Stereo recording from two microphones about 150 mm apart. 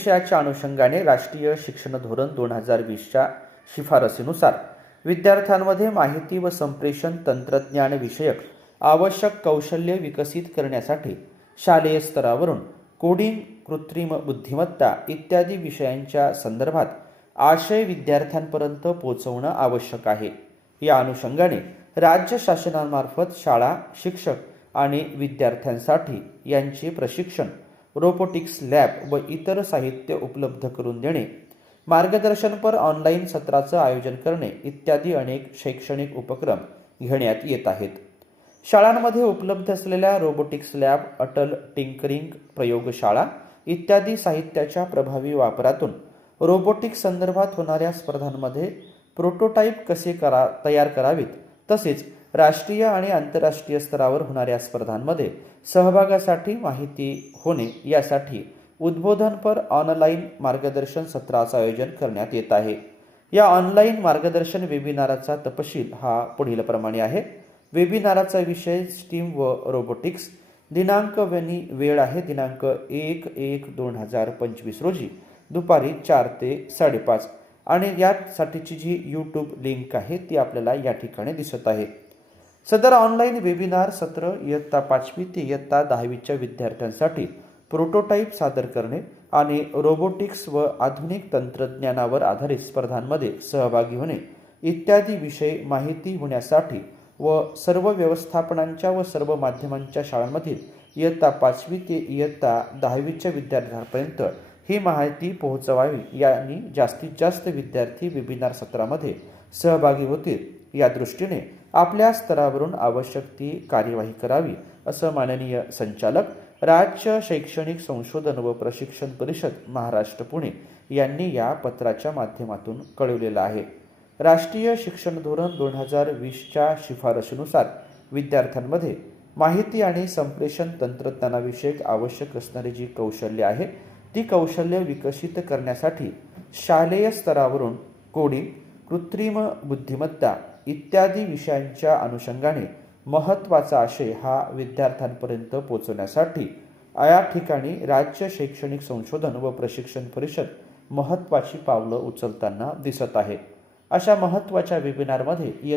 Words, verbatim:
विषयाच्या अनुषंगाने राष्ट्रीय शिक्षण धोरण दोन हजार वीसच्या शिफारसीनुसार विद्यार्थ्यांमध्ये माहिती व संप्रेषण तंत्रज्ञान विषयक आवश्यक कौशल्य विकसित करण्यासाठी शालेय स्तरावरून कोडिंग, कृत्रिम बुद्धिमत्ता इत्यादी विषयांच्या संदर्भात आशय विद्यार्थ्यांपर्यंत पोहोचवणं आवश्यक आहे। या अनुषंगाने राज्य शासनामार्फत शाळा, शिक्षक आणि विद्यार्थ्यांसाठी यांचे प्रशिक्षण, रोबोटिक्स लॅब व इतर साहित्य उपलब्ध करून देणे, मार्गदर्शनपर ऑनलाईन सत्राचं आयोजन करणे इत्यादी अनेक शैक्षणिक उपक्रम घेण्यात येत आहेत। शाळांमध्ये उपलब्ध असलेल्या रोबोटिक्स लॅब, अटल टिंकरिंग प्रयोगशाळा इत्यादी साहित्याच्या प्रभावी वापरातून रोबोटिक्स संदर्भात होणाऱ्या स्पर्धांमध्ये प्रोटोटाईप कसे करा तयार करावेत, तसेच राष्ट्रीय आणि आंतरराष्ट्रीय स्तरावर होणाऱ्या स्पर्धांमध्ये सहभागासाठी माहिती होणे यासाठी उद्बोधनपर ऑनलाईन मार्गदर्शन सत्राचं आयोजन करण्यात येत आहे। या ऑनलाईन मार्गदर्शन वेबिनाराचा तपशील हा पुढील प्रमाणे आहे। वेबिनाराचा विषय स्टीम व रोबोटिक्स, दिनांक आणि वेळ आहे दिनांक एक एक दोन हजार पंचवीस रोजी दुपारी चार ते साडेपाच आणि यासाठीची जी यूट्यूब लिंक आहे ती आपल्याला या ठिकाणी दिसत आहे। सदर ऑनलाईन वेबिनार सत्र इयत्ता पाचवी ते इयत्ता दहावीच्या विद्यार्थ्यांसाठी प्रोटोटाईप सादर करणे आणि रोबोटिक्स व आधुनिक तंत्रज्ञानावर आधारित स्पर्धांमध्ये सहभागी होणे इत्यादी विषय माहिती होण्यासाठी व सर्व व्यवस्थापनांच्या व सर्व माध्यमांच्या शाळांमधील इयत्ता पाचवी ते इयत्ता दहावीच्या विद्यार्थ्यांपर्यंत ही माहिती पोहोचवावी यांनी जास्तीत जास्त विद्यार्थी वेबिनार सत्रामध्ये सहभागी होतील या दृष्टीने आपल्या स्तरावरून आवश्यक ती कार्यवाही करावी असं माननीय संचालक, राज्य शैक्षणिक संशोधन व प्रशिक्षण परिषद महाराष्ट्र पुणे यांनी या पत्राच्या माध्यमातून कळवलेलं आहे। राष्ट्रीय शिक्षण धोरण दोन हजार वीसच्या शिफारशीनुसार विद्यार्थ्यांमध्ये माहिती आणि संप्रेषण तंत्रज्ञानाविषयक आवश्यक असणारी जी कौशल्य आहे ती कौशल्य विकसित करण्यासाठी शालेय स्तरावरून कोडिंग, कृत्रिम बुद्धिमत्ता इत्यादी विषयांच्या अनुषंगाने महत्त्वाचा आशय हा विद्यार्थ्यांपर्यंत पोहोचवण्यासाठी या ठिकाणी राज्य शैक्षणिक संशोधन व प्रशिक्षण परिषद महत्त्वाची पावलं उचलताना दिसत आहे। अशा महत्त्वाच्या वेबिनारमध्ये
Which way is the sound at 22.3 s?
15° left (ahead or behind).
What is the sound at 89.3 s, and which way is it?
A man's voice, 15° left (ahead or behind).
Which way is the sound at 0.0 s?
15° left (ahead or behind).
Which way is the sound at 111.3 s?
20° left (ahead or behind).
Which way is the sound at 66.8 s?
15° left (ahead or behind).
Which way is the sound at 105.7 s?
15° left (ahead or behind).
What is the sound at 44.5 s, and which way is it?
Speech, 15° left (ahead or behind).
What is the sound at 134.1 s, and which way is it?
Speech, 15° left (ahead or behind).